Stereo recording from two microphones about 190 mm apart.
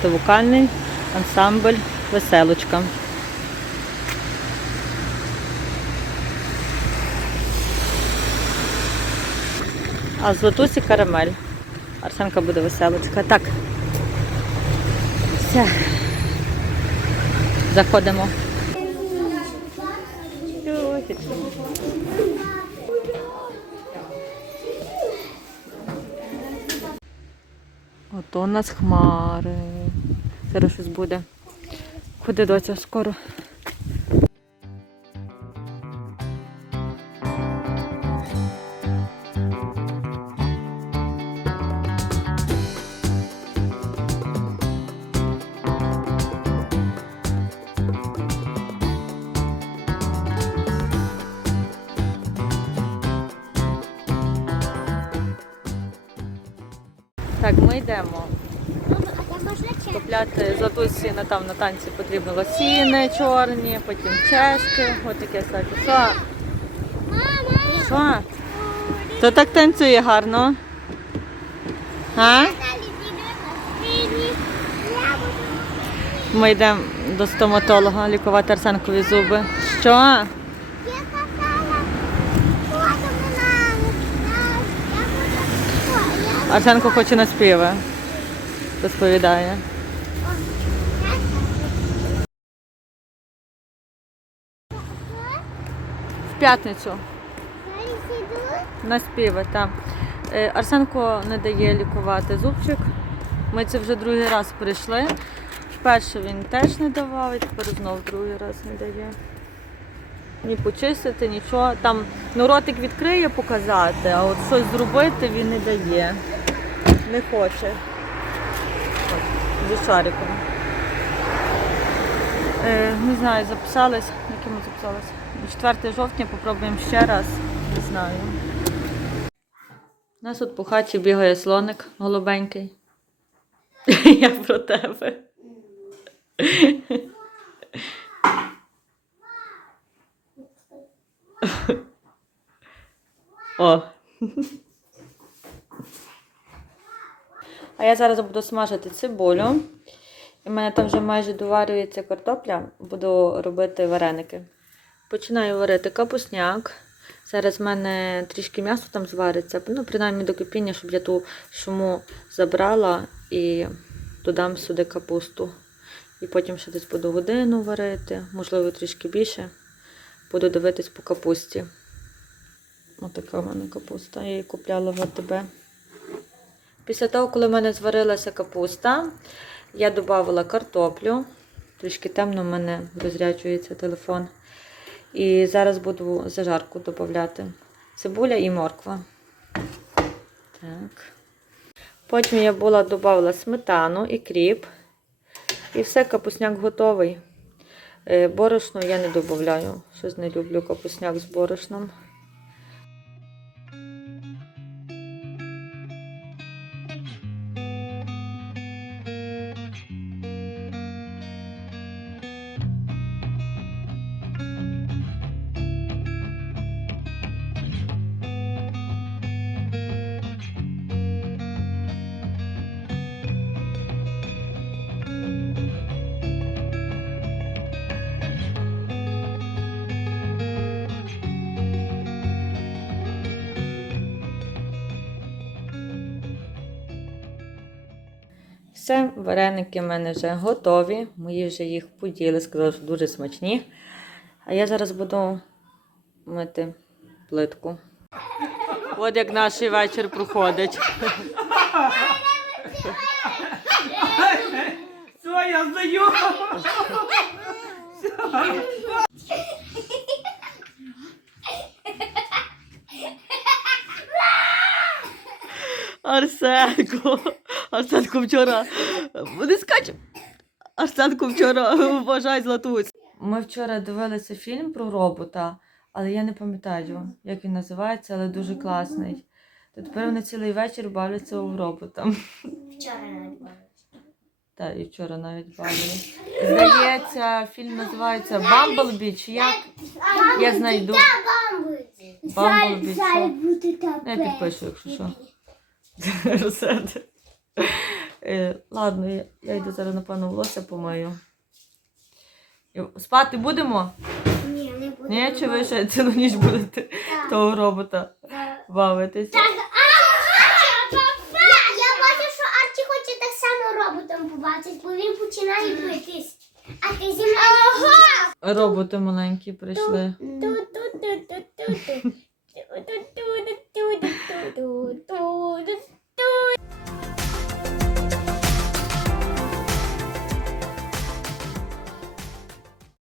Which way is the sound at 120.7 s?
60° right (ahead or behind).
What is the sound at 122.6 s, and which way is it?
Speech, 10° right (ahead or behind).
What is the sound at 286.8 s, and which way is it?
Speech, 5° right (ahead or behind).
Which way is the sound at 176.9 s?
5° right (ahead or behind).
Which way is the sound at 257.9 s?
Centre (ahead or behind).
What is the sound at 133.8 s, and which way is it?
Speech, 5° right (ahead or behind).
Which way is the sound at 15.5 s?
15° right (ahead or behind).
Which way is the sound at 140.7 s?
10° left (ahead or behind).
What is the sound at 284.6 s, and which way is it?
Speech, 5° right (ahead or behind).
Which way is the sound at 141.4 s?
Centre (ahead or behind).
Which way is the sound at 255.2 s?
10° right (ahead or behind).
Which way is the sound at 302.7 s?
5° right (ahead or behind).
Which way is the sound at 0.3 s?
Centre (ahead or behind).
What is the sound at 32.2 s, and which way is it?
Speech, 10° right (ahead or behind).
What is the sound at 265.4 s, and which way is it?
Speech, 5° right (ahead or behind).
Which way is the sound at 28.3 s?
Centre (ahead or behind).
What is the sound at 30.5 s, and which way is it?
Speech, 10° right (ahead or behind).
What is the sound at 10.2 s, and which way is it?
Speech, centre (ahead or behind).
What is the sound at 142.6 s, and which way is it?
Dog, centre (ahead or behind).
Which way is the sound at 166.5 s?
5° right (ahead or behind).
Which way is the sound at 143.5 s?
Centre (ahead or behind).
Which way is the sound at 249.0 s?
Centre (ahead or behind).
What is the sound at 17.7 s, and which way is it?
Speech, 5° right (ahead or behind).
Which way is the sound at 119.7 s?
10° left (ahead or behind).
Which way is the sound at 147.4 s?
5° left (ahead or behind).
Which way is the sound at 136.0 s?
5° right (ahead or behind).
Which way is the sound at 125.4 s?
5° right (ahead or behind).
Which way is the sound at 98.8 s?
10° right (ahead or behind).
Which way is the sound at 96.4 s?
Centre (ahead or behind).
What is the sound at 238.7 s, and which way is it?
Speech, centre (ahead or behind).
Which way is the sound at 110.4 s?
10° right (ahead or behind).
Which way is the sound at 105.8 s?
5° right (ahead or behind).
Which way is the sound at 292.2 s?
5° right (ahead or behind).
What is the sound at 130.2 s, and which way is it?
Speech, centre (ahead or behind).